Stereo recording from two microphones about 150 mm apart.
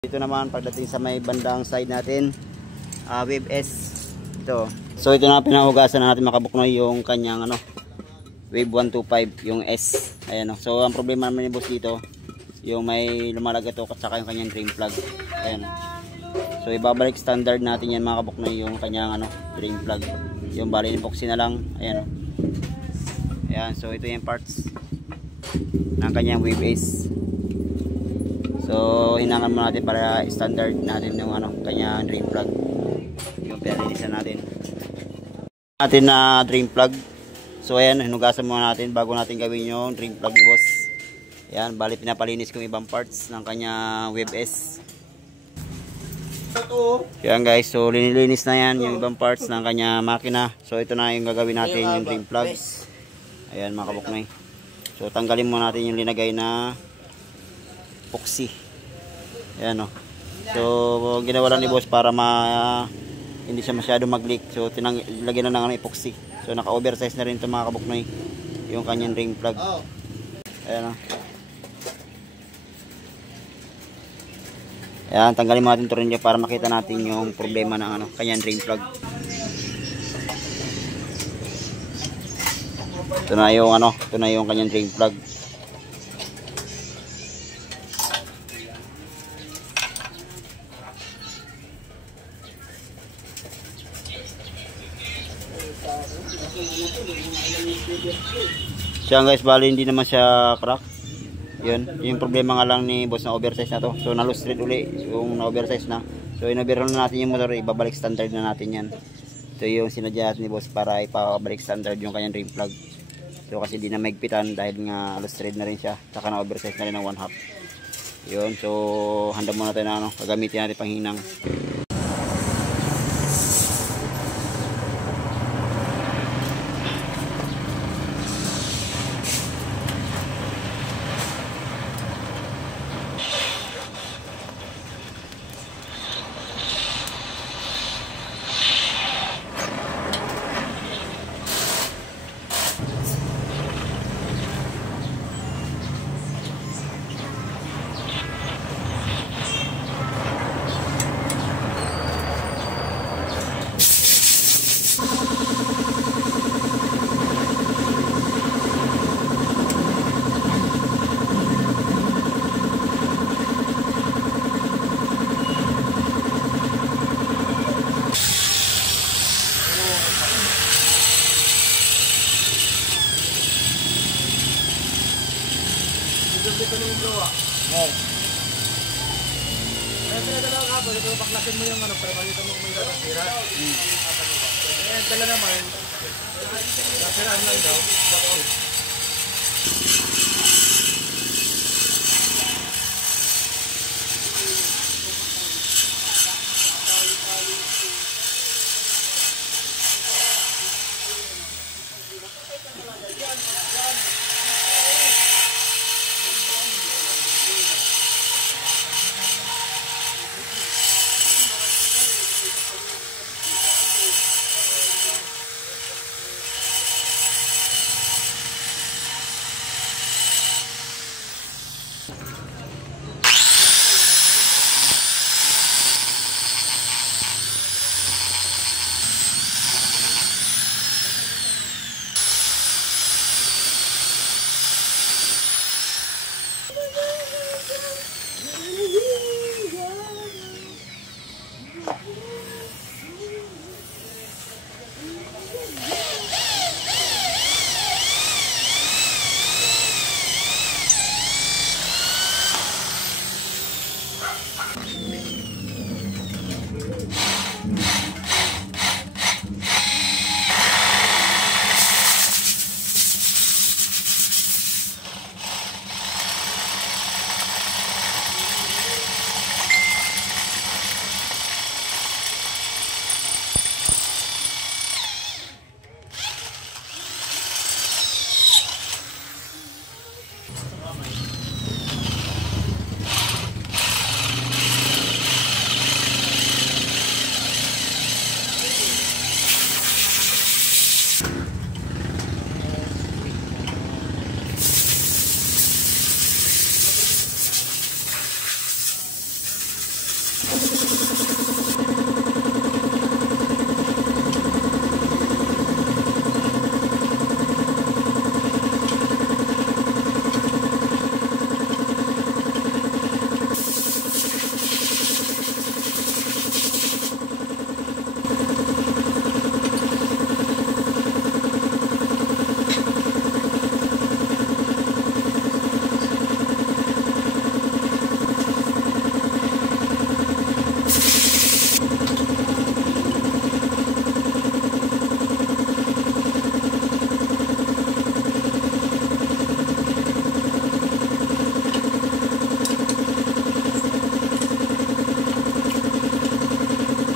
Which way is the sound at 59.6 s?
5° left (ahead or behind).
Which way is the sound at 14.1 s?
25° left (ahead or behind).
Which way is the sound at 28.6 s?
30° left (ahead or behind).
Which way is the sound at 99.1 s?
5° left (ahead or behind).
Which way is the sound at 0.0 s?
15° left (ahead or behind).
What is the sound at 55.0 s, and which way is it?
Speech, 5° left (ahead or behind).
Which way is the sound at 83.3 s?
Centre (ahead or behind).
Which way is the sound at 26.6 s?
30° left (ahead or behind).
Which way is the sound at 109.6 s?
10° left (ahead or behind).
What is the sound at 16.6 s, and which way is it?
Speech, 35° left (ahead or behind).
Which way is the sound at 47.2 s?
5° left (ahead or behind).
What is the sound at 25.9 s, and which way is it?
Speech, 5° left (ahead or behind).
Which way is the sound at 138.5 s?
5° left (ahead or behind).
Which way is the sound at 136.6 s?
10° left (ahead or behind).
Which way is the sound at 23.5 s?
10° left (ahead or behind).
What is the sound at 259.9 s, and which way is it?
Music, centre (ahead or behind).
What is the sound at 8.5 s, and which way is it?
Speech, 35° left (ahead or behind).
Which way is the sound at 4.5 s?
25° left (ahead or behind).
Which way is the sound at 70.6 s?
10° right (ahead or behind).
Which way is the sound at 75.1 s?
Centre (ahead or behind).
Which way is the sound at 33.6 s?
15° left (ahead or behind).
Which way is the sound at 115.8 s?
15° left (ahead or behind).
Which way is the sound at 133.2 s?
5° left (ahead or behind).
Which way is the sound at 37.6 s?
10° left (ahead or behind).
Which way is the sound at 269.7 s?
Centre (ahead or behind).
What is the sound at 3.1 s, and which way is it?
Speech, 5° left (ahead or behind).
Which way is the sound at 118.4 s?
5° left (ahead or behind).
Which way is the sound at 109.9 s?
25° left (ahead or behind).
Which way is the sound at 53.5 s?
5° left (ahead or behind).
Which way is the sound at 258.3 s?
Centre (ahead or behind).